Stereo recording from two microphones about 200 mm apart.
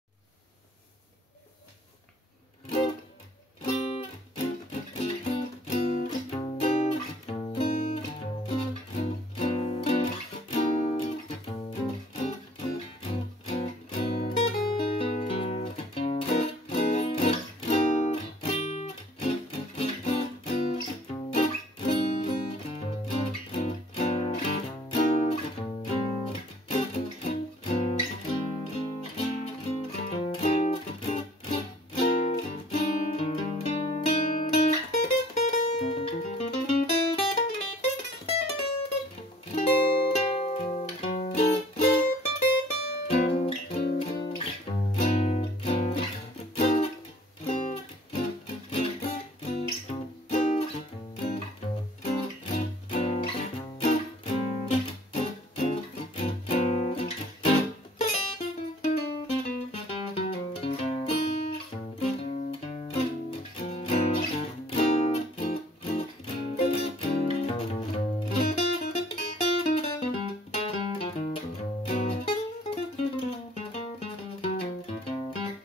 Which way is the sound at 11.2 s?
25° left (ahead or behind).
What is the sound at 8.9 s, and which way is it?
Music, 40° left (ahead or behind).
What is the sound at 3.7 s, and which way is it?
Guitar, 30° left (ahead or behind).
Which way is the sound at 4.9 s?
35° left (ahead or behind).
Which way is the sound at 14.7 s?
25° left (ahead or behind).